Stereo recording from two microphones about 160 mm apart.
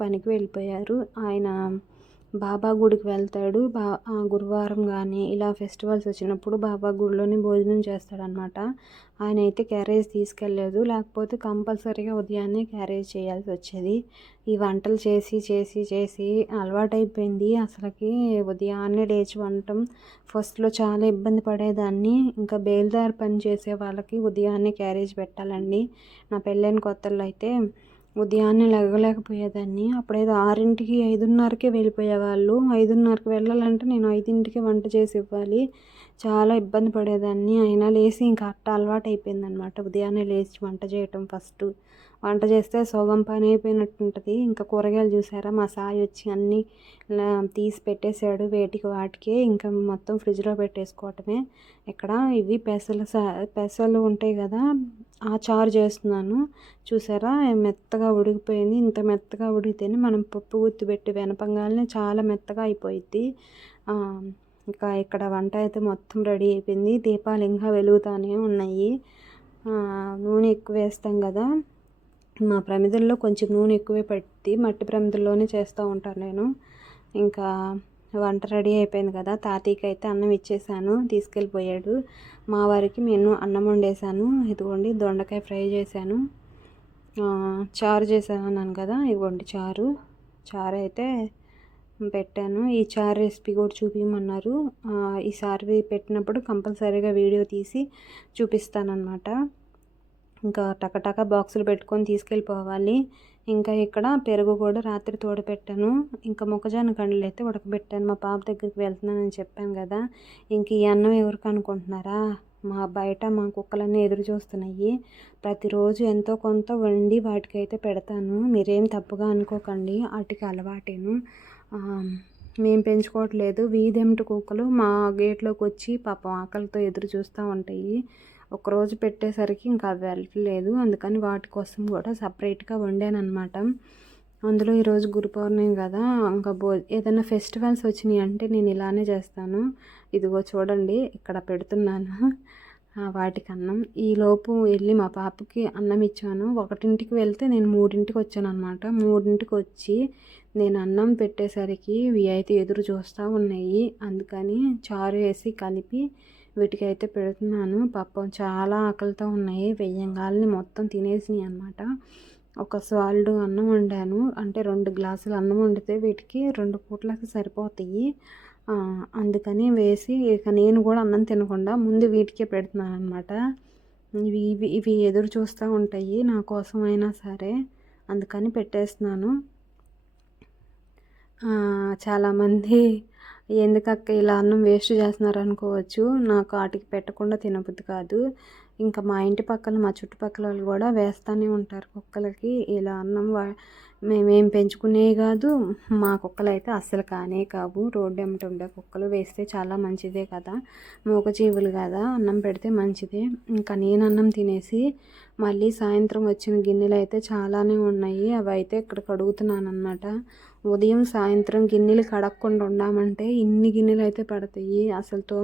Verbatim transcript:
పనికి వెళ్ళిపోయారు. ఆయన బాబా గుడికి వెళ్తాడు. బా గురువారం కానీ ఇలా ఫెస్టివల్స్ వచ్చినప్పుడు బాబా గుడిలోనే భోజనం చేస్తాడనమాట. ఆయన అయితే క్యారేజ్ తీసుకెళ్ళలేదు, లేకపోతే కంపల్సరీగా ఉదయాన్నే క్యారేజ్ చేయాల్సి వచ్చేది. ఈ వంటలు చేసి చేసి చేసి అలవాటైపోయింది. అసలుకి ఉదయాన్నే లేచి వండటం ఫస్ట్లో చాలా ఇబ్బంది పడేదాన్ని. ఇంకా బేల్దారి పని చేసే వాళ్ళకి ఉదయాన్నే క్యారేజ్ పెట్టాలండి. నా పెళ్ళైన కొత్తల్లో అయితే ఉదయాన్నే లెగలేకపోయేదాన్ని. అప్పుడేదో ఆరింటికి ఐదున్నరకే వెళ్ళిపోయేవాళ్ళు. ఐదున్నరకి వెళ్ళాలంటే నేను ఐదింటికి వంట చేసి ఇవ్వాలి. చాలా ఇబ్బంది పడేదాన్ని. అయినా లేచి ఇంకా అట్ట అలవాటు అయిపోయింది అనమాట. ఉదయాన్నే లేచి వంట చేయటం. ఫస్ట్ వంట చేస్తే సగం పని అయిపోయినట్టు ఉంటుంది. ఇంకా కూరగాయలు చూసారా, మా సాయి వచ్చి అన్నీ తీసి పెట్టేశాడు వేటికి వాటికి. ఇంకా మొత్తం ఫ్రిడ్జ్లో పెట్టేసుకోవటమే. ఇక్కడ ఇవి పెసలు పెసలు ఉంటాయి కదా, ఆ చారు చేస్తున్నాను. చూసారా మెత్తగా ఉడికిపోయింది. ఇంత మెత్తగా ఉడికితేనే మనం పప్పు గుత్తి పెట్టి వెనపంగానే చాలా మెత్తగా అయిపోయింది. ఇంకా ఇక్కడ వంట అయితే మొత్తం రెడీ అయిపోయింది. దీపాలు ఇంకా వెలుగుతూనే ఉన్నాయి. నూనె ఎక్కువ వేస్తాం కదా, మా ప్రమిదల్లో కొంచెం నూనె ఎక్కువే పడుతుంది. మట్టి ప్రమిదల్లోనే చేస్తూ ఉంటాను నేను. ఇంకా వంట రెడీ అయిపోయింది కదా, తాతయ్యకి అయితే అన్నం ఇచ్చేసాను, తీసుకెళ్ళిపోయాడు. మా వారికి నేను అన్నం వండేసాను. ఇదిగోండి దొండకాయ ఫ్రై చేశాను, చారు చేశాను అన్నాను కదా, ఇదిగోండి చారు చారు అయితే పెట్టాను. ఈ చారు రెసిపీ కూడా చూపించమన్నారు. ఈసారి పెట్టినప్పుడు కంపల్సరీగా వీడియో తీసి చూపిస్తానన్నమాట. ఇంకా టకటక బాక్సులు పెట్టుకొని తీసుకెళ్ళిపోవాలి. ఇంకా ఇక్కడ పెరుగు కూడా రాత్రి తోడపెట్టాను. ఇంకా మొక్కజొన్న కండ్లు అయితే ఉడకబెట్టాను. మా పాప దగ్గరికి వెళ్తున్నానని చెప్పాను కదా. ఇంక ఈ అన్నం ఎవరికి అనుకుంటున్నారా, మా బయట మా కుక్కలన్నీ ఎదురు చూస్తున్నాయి. ప్రతిరోజు ఎంతో కొంత వండి వాటికైతే పెడతాను. మీరేం తప్పుగా అనుకోకండి, వాటికి అలవాటేను. మేము పెంచుకోవట్లేదు. వీధెంటి కుక్కలు మా గేట్లోకి వచ్చి పాపం ఆకలితో ఎదురు చూస్తూ ఉంటాయి. ఒకరోజు పెట్టేసరికి ఇంకా అవి వెళ్ళట్లేదు. అందుకని వాటి కోసం కూడా సపరేట్గా వండాను అనమాట. అందులో ఈరోజు గురు పౌర్ణమి కదా, ఇంకా భో ఏదైనా ఫెస్టివల్స్ వచ్చినాయి అంటే నేను ఇలానే చేస్తాను. ఇదిగో చూడండి ఇక్కడ పెడుతున్నాను వాటికి అన్నం. ఈలోపు వెళ్ళి మా పాపకి అన్నం ఇచ్చాను. ఒకటింటికి వెళ్తే నేను మూడింటికి వచ్చాను అనమాట. మూడింటికి వచ్చి నేను అన్నం పెట్టేసరికి ఇవి అయితే ఎదురు చూస్తూ ఉన్నాయి. అందుకని చారు వేసి కలిపి వీటికి అయితే పెడుతున్నాను. పాపం చాలా ఆకలితో ఉన్నాయి. వెయ్యంగాల్ని మొత్తం తినేసినాయి అనమాట. ఒక సాల్డ్ అన్నం వండాను, అంటే రెండు గ్లాసులు అన్నం వండితే వీటికి రెండు పూట్లకి సరిపోతాయి. అందుకని వేసి ఇక నేను కూడా అన్నం తినకుండా ముందు వీటికే పెడుతున్నాను అనమాట. ఇవి ఇవి ఇవి ఎదురు చూస్తూ ఉంటాయి నా కోసం అయినా సరే, అందుకని పెట్టేస్తున్నాను. చాలామంది ఎందుకక్క ఇలా అన్నం వేస్ట్ చేస్తున్నారు అనుకోవచ్చు. నాకు వాటికి పెట్టకుండా తినబుద్ధి కాదు. ఇంకా మా ఇంటి పక్కన మా చుట్టుపక్కల వాళ్ళు కూడా వేస్తూనే ఉంటారు కుక్కలకి ఇలా అన్నం. మేమేం పెంచుకునేవి కాదు, మా కుక్కలు అయితే అస్సలు కానే కావు. రోడ్డు వెంట ఉండే కుక్కలు వేస్తే చాలా మంచిదే కదా, మూగజీవులు కదా, అన్నం పెడితే మంచిదే. ఇంకా నేను అన్నం తినేసి మళ్ళీ సాయంత్రం వచ్చిన గిన్నెలు అయితే చాలానే ఉన్నాయి. అవి అయితే ఇక్కడ కడుగుతున్నాను అన్నమాట. ఉదయం సాయంత్రం గిన్నెలు కడగకుండా ఉన్నామంటే ఇన్ని గిన్నెలు అయితే పడతాయి అసలు.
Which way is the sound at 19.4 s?
10° left (ahead or behind).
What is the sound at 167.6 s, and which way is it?
Speech, 5° right (ahead or behind).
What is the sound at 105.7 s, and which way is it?
A woman's voice, 15° left (ahead or behind).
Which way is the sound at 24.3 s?
Centre (ahead or behind).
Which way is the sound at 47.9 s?
Centre (ahead or behind).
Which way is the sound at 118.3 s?
25° left (ahead or behind).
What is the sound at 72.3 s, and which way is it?
Speech, 10° left (ahead or behind).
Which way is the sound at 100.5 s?
Centre (ahead or behind).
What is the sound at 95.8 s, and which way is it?
Speech, centre (ahead or behind).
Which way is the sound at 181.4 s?
5° right (ahead or behind).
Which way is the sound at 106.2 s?
Centre (ahead or behind).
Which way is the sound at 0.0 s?
Centre (ahead or behind).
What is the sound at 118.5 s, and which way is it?
Speech, centre (ahead or behind).